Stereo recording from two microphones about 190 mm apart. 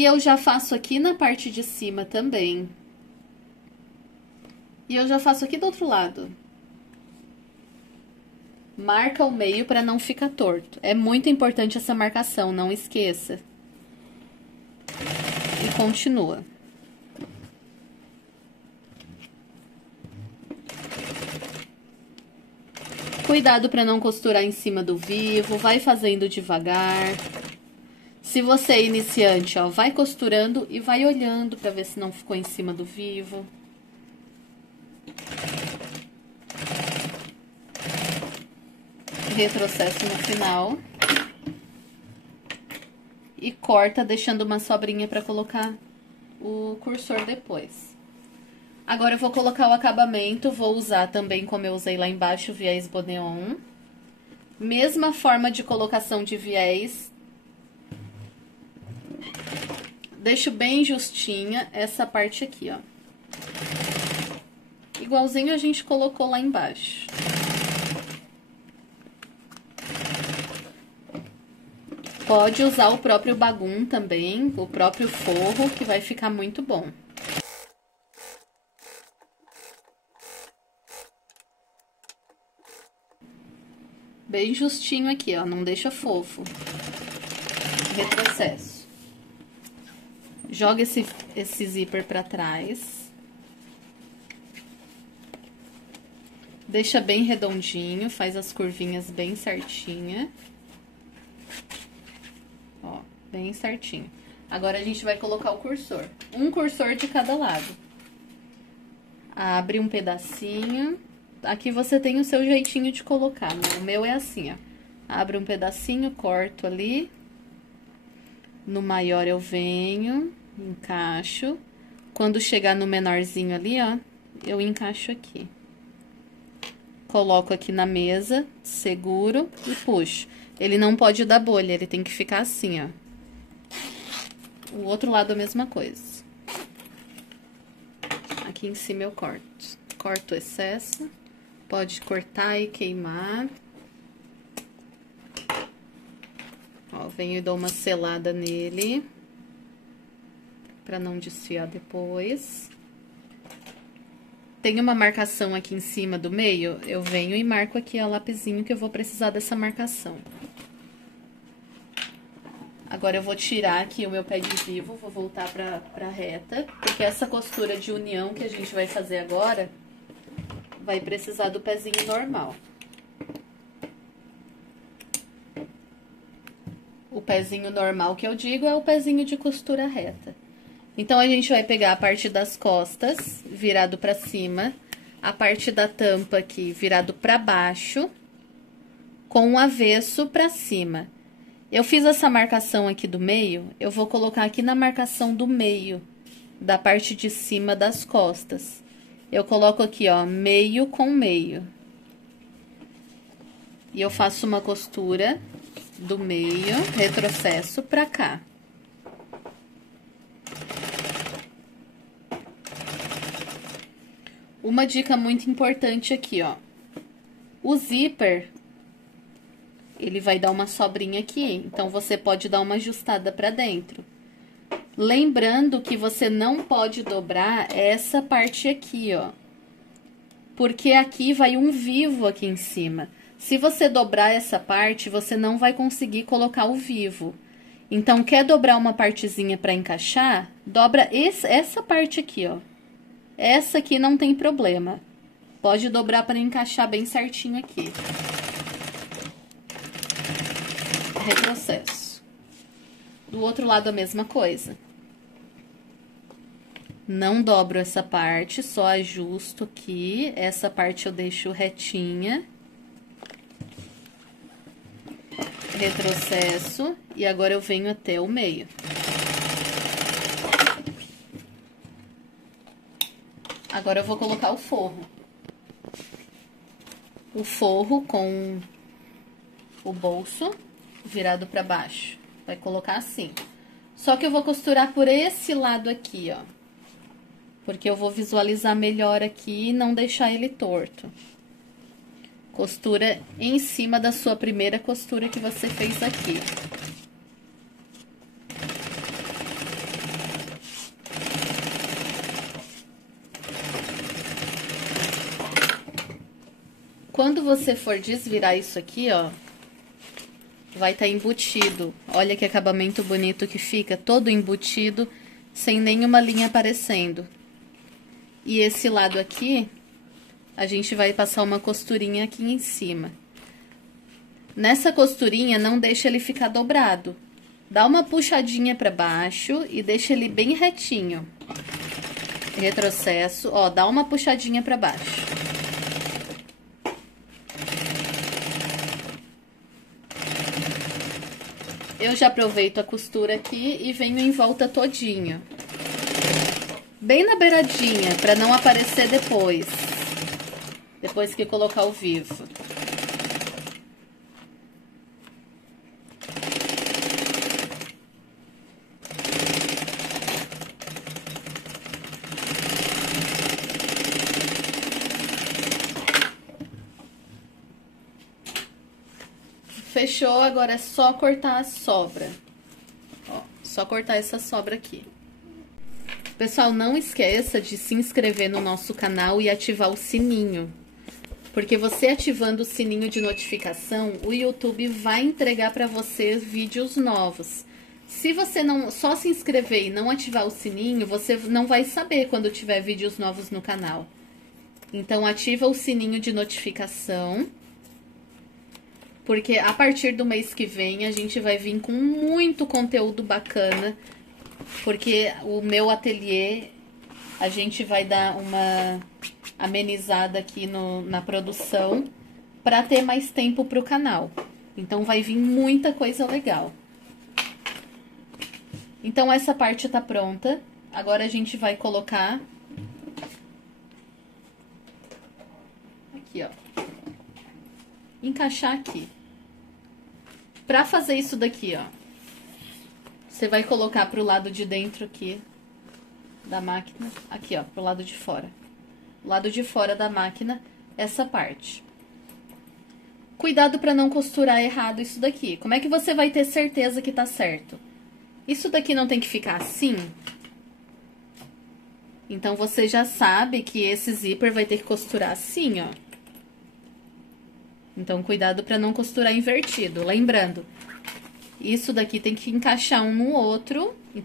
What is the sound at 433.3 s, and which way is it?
A woman's voice, 60° left (ahead or behind).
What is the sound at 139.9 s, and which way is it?
A woman's voice, 65° left (ahead or behind).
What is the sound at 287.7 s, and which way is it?
A woman's voice, 55° left (ahead or behind).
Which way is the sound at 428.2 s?
60° left (ahead or behind).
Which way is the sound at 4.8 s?
50° left (ahead or behind).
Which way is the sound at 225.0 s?
55° left (ahead or behind).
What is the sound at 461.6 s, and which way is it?
A woman's voice, 65° left (ahead or behind).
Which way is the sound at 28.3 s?
55° left (ahead or behind).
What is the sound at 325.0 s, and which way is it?
A woman's voice, 65° left (ahead or behind).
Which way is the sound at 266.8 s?
60° left (ahead or behind).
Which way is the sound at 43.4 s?
50° left (ahead or behind).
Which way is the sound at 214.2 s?
55° left (ahead or behind).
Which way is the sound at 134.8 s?
65° left (ahead or behind).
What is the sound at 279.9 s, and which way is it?
A woman's voice, 40° left (ahead or behind).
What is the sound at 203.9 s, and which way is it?
A woman's voice, 65° left (ahead or behind).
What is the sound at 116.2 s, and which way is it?
A woman's voice, 60° left (ahead or behind).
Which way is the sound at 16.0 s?
55° left (ahead or behind).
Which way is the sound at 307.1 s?
55° left (ahead or behind).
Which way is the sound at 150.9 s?
60° left (ahead or behind).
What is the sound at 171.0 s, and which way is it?
Speech, 35° left (ahead or behind).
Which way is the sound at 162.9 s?
50° left (ahead or behind).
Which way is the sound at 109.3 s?
50° left (ahead or behind).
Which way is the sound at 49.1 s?
55° left (ahead or behind).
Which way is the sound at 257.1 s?
65° left (ahead or behind).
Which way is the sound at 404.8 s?
55° left (ahead or behind).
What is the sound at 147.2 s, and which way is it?
A woman's voice, 65° left (ahead or behind).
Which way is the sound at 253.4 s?
50° left (ahead or behind).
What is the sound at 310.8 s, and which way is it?
A woman's voice, 65° left (ahead or behind).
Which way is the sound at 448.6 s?
60° left (ahead or behind).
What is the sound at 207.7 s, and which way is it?
A woman's voice, 60° left (ahead or behind).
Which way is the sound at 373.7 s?
65° left (ahead or behind).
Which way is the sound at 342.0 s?
60° left (ahead or behind).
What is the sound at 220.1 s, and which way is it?
A woman's voice, 55° left (ahead or behind).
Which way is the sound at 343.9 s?
60° left (ahead or behind).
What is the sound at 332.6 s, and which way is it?
A woman's voice, 65° left (ahead or behind).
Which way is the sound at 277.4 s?
60° left (ahead or behind).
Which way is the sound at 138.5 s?
60° left (ahead or behind).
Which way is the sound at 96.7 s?
60° left (ahead or behind).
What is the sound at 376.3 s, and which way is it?
Speech, 60° left (ahead or behind).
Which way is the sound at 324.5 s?
65° left (ahead or behind).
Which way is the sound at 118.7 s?
60° left (ahead or behind).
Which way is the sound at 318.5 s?
65° left (ahead or behind).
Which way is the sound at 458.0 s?
60° left (ahead or behind).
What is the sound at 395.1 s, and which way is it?
A woman's voice, 50° left (ahead or behind).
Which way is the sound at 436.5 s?
45° left (ahead or behind).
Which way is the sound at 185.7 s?
60° left (ahead or behind).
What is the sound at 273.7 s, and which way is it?
A woman's voice, 55° left (ahead or behind).